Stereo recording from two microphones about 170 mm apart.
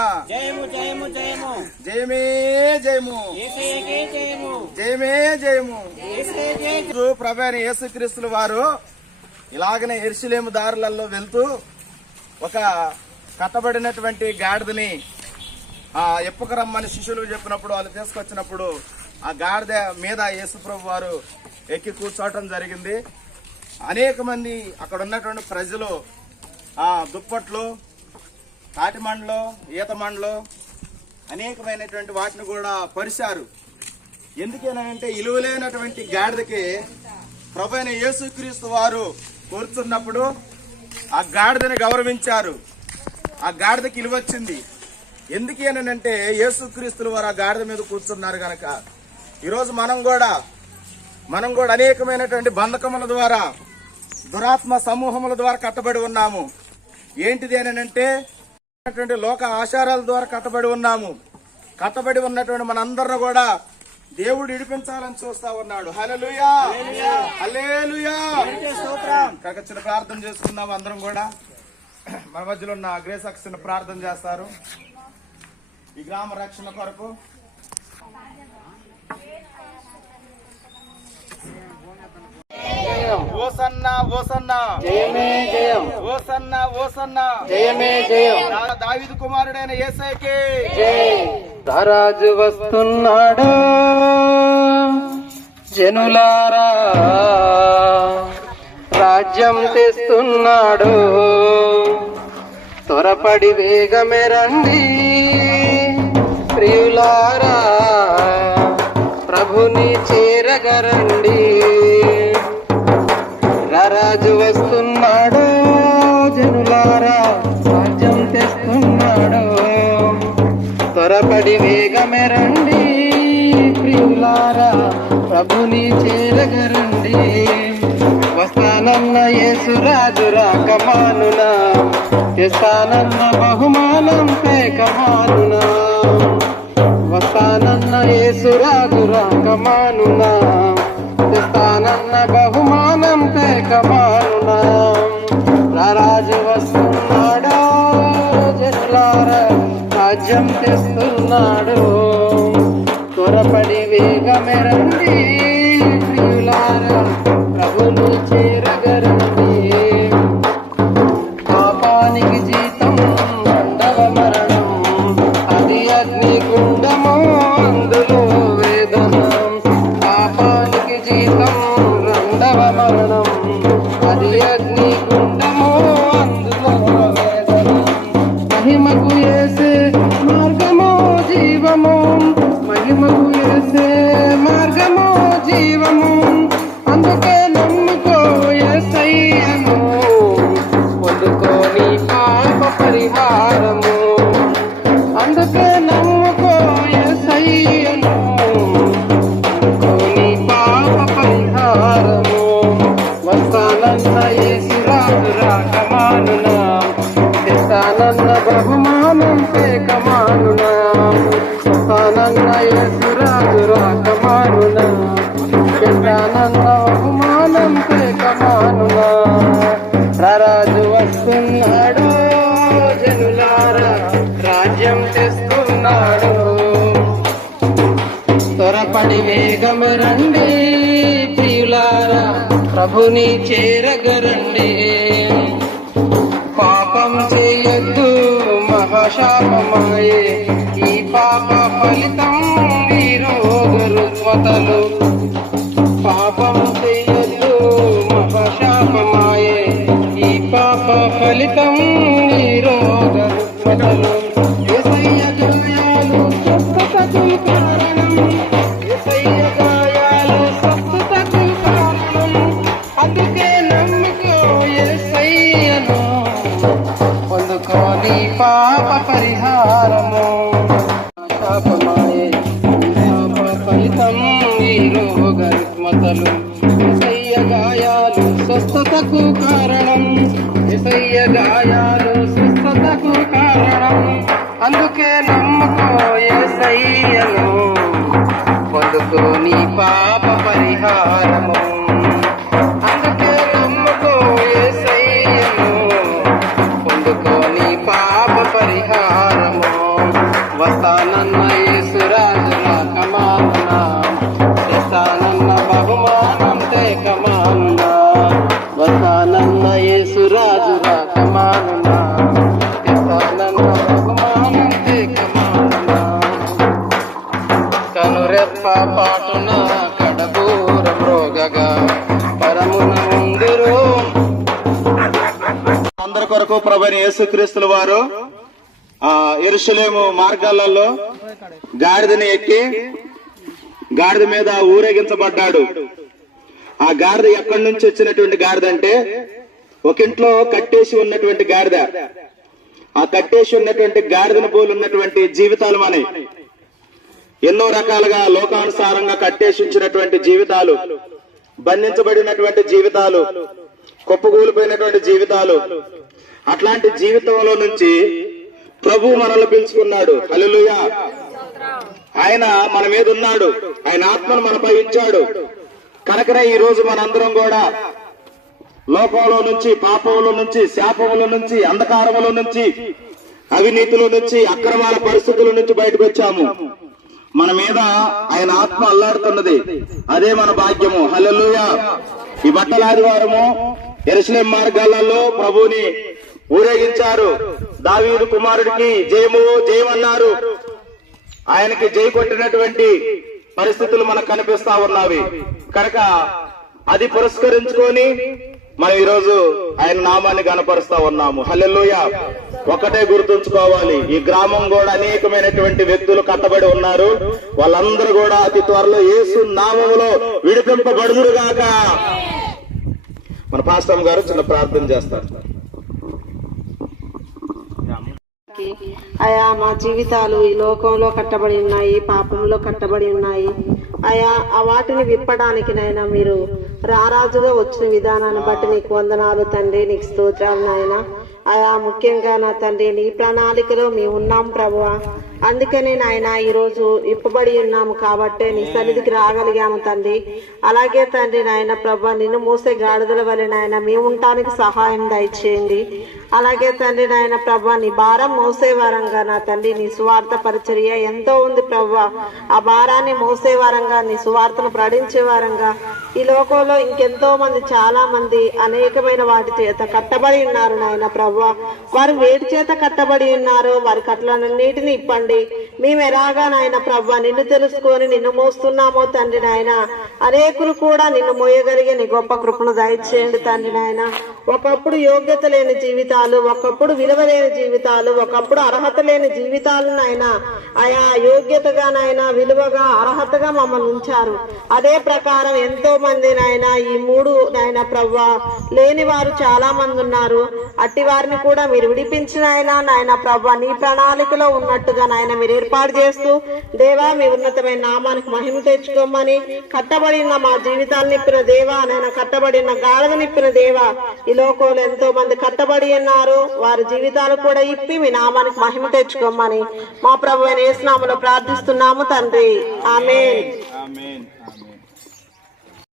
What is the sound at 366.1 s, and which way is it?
A man's voice, 55° right (ahead or behind).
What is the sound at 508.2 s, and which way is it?
A man's voice, 30° right (ahead or behind).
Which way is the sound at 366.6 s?
35° right (ahead or behind).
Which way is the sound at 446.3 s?
35° right (ahead or behind).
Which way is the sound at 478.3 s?
35° right (ahead or behind).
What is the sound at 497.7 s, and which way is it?
Speech, 55° right (ahead or behind).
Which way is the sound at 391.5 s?
35° right (ahead or behind).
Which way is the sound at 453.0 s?
30° right (ahead or behind).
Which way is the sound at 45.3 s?
10° right (ahead or behind).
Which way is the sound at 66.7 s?
15° right (ahead or behind).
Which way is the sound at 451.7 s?
45° right (ahead or behind).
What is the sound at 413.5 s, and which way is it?
A man's voice, 55° right (ahead or behind).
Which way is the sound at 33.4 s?
15° right (ahead or behind).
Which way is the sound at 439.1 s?
35° right (ahead or behind).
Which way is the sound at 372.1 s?
35° right (ahead or behind).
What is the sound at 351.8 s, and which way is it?
Speech, 50° right (ahead or behind).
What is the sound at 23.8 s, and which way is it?
Speech, centre (ahead or behind).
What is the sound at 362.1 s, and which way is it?
A man's voice, 55° right (ahead or behind).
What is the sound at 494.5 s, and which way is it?
A man's voice, 30° right (ahead or behind).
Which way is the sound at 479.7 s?
60° right (ahead or behind).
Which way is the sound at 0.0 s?
15° right (ahead or behind).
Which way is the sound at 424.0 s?
45° right (ahead or behind).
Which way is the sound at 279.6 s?
55° right (ahead or behind).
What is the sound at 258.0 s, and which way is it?
Music, 35° right (ahead or behind).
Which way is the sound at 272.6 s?
45° right (ahead or behind).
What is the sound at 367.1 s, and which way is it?
A man's voice, 50° right (ahead or behind).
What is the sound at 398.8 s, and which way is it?
A man's voice, 35° right (ahead or behind).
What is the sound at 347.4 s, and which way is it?
A man's voice, 40° right (ahead or behind).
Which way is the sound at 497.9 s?
35° right (ahead or behind).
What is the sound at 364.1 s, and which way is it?
A man's voice, 55° right (ahead or behind).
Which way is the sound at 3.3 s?
35° right (ahead or behind).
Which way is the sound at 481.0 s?
40° right (ahead or behind).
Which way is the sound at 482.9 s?
35° right (ahead or behind).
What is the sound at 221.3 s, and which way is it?
Music, 55° right (ahead or behind).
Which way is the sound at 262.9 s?
45° right (ahead or behind).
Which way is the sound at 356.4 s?
55° right (ahead or behind).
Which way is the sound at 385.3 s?
30° right (ahead or behind).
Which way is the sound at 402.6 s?
35° right (ahead or behind).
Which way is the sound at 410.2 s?
50° right (ahead or behind).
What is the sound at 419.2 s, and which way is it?
A man's voice, 35° right (ahead or behind).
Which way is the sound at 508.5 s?
15° right (ahead or behind).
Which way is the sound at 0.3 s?
35° right (ahead or behind).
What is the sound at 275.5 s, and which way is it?
Music, 45° right (ahead or behind).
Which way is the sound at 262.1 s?
30° right (ahead or behind).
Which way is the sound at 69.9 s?
Centre (ahead or behind).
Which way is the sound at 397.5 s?
50° right (ahead or behind).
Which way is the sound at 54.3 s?
15° right (ahead or behind).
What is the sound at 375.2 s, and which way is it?
A man's voice, 45° right (ahead or behind).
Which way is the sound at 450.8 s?
25° right (ahead or behind).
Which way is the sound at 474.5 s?
60° right (ahead or behind).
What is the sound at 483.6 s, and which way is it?
A man's voice, 35° right (ahead or behind).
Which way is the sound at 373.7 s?
50° right (ahead or behind).